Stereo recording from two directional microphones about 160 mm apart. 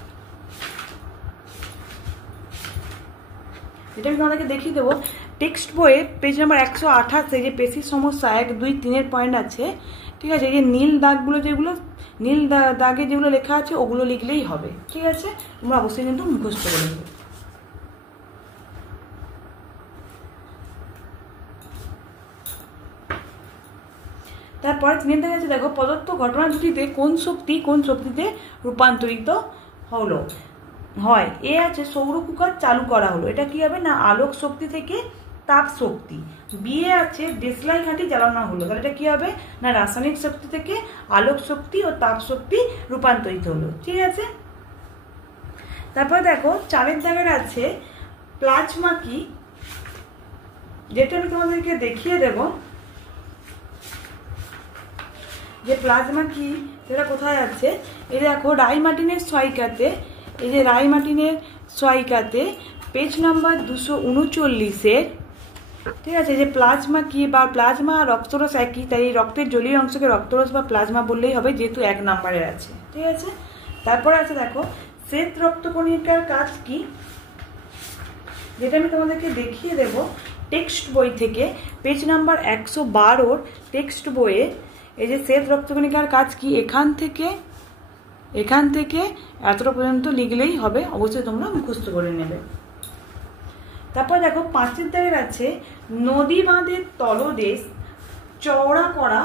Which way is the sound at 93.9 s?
50° left (ahead or behind).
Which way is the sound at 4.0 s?
45° left (ahead or behind).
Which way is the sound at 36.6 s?
50° left (ahead or behind).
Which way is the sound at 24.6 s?
50° left (ahead or behind).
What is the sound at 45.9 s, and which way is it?
Speech, 90° left.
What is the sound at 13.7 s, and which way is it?
A woman's voice, 30° left (ahead or behind).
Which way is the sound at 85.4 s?
45° left (ahead or behind).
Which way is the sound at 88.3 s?
30° left (ahead or behind).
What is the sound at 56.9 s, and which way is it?
A woman's voice, 45° left (ahead or behind).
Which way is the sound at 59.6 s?
40° left (ahead or behind).